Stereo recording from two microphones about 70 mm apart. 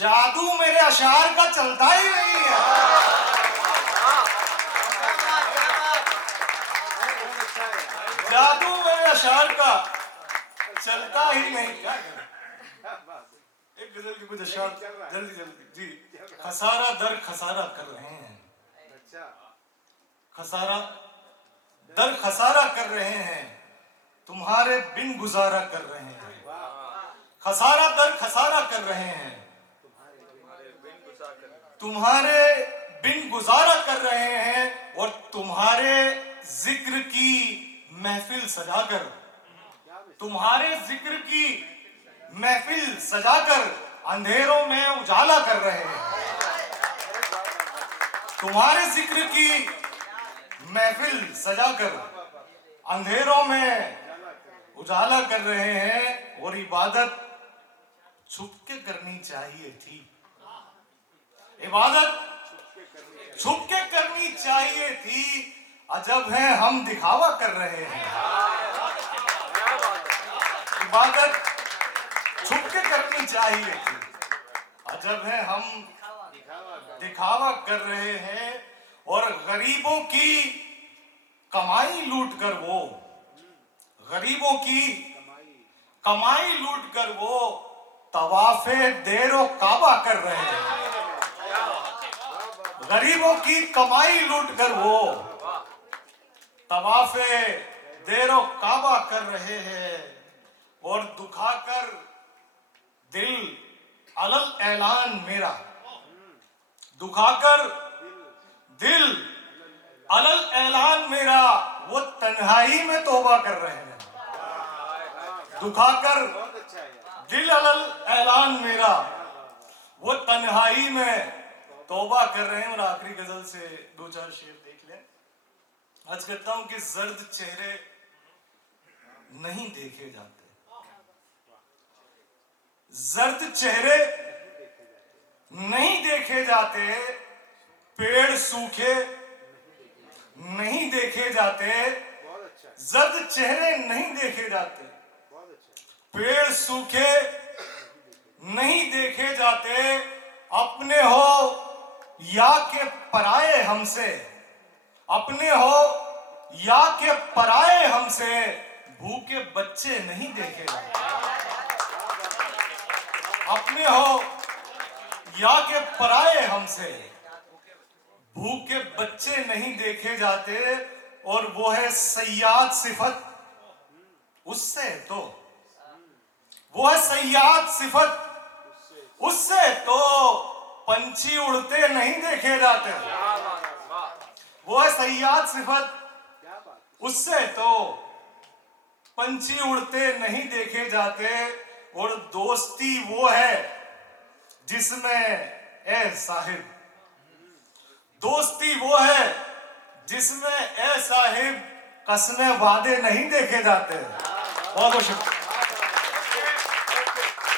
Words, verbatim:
जादू मेरे अशार का चलता ही नहीं है। जादू मेरे अशार का चलता ही नहीं। क्या एक गजल की कुछ अशार जल्दी जल्दी जी। खसारा दर खसारा कर रहे हैं, खसारा दर खसारा कर रहे हैं, तुम्हारे बिन गुजारा कर रहे हैं। खसारा दर खसारा कर रहे हैं, तुम्हारे बिन गुजारा कर रहे हैं, और तुम्हारे जिक्र की महफिल सजाकर, तुम्हारे जिक्र की महफिल सजाकर अंधेरों में उजाला कर रहे हैं। तुम्हारे जिक्र की महफिल सजाकर अंधेरों में उजाला कर रहे हैं, और इबादत छुपके करनी चाहिए थी। इबादत छुपके करनी चाहिए थी, अजब है हम दिखावा कर रहे हैं। इबादत छुपके करनी चाहिए थी, अजब है हम दिखावा कर रहे हैं, और गरीबों की कमाई लूट कर वो, गरीबों की कमाई लूट कर वो तवाफे देरो काबा कर रहे हैं। गरीबों की कमाई लूट कर वो तवाफे देरो काबा कर रहे हैं, और दुखाकर दिल अलल ऐलान मेरा, दुखाकर दिल अलल ऐलान मेरा, वो तन्हाई में तौबा कर रहे हैं। दुखाकर दिल अलल ऐलान मेरा, वो तन्हाई में तौबा कर रहे हैं। और आखिरी गजल से दो चार शेर देख लें। आज कहता हूं कि जर्द चेहरे नहीं देखे जाते, जर्द चेहरे नहीं देखे जाते, पेड़ सूखे नहीं देखे जाते, जर्द चेहरे नहीं देखे जाते, पेड़ सूखे नहीं देखे जाते, अपने हो या के पराए हमसे, अपने हो या के पराए हमसे, भूखे बच्चे नहीं देखे जाते। अपने हो या के पराए हमसे, भूखे बच्चे नहीं देखे जाते, और वो है सयाद सिफत उससे तो, वो है सयाद सिफत उससे तो, पंछी उड़ते नहीं देखे जाते। वो है सयाद सिफत उससे तो, पंछी उड़ते नहीं देखे जाते, और दोस्ती वो है जिसमें ए साहिब, दोस्ती वो है जिसमें ए साहिब कसमें वादे नहीं देखे जाते। बहुत बहुत शुक्रिया।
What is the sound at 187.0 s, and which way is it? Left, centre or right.
A man's voice, left.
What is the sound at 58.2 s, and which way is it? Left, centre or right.
A man's voice, left.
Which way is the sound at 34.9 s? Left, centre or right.
Left.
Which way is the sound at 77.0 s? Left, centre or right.
Left.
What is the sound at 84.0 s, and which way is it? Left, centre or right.
A man's voice, left.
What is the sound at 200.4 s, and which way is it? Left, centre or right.
A man's voice, right.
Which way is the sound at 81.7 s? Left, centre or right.
Left.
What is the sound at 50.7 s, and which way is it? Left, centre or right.
A man's voice, left.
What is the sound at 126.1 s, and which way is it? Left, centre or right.
A man's voice, left.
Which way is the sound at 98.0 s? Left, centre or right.
Left.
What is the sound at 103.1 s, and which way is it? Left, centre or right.
A man's voice, left.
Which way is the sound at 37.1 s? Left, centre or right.
Left.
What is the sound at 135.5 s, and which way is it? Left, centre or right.
A man's voice, left.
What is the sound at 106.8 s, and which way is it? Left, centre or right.
A man's voice, left.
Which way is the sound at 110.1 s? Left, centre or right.
Left.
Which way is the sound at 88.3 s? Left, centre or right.
Left.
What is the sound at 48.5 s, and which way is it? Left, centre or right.
A man's voice, left.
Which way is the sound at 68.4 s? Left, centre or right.
Right.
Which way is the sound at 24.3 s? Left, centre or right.
Left.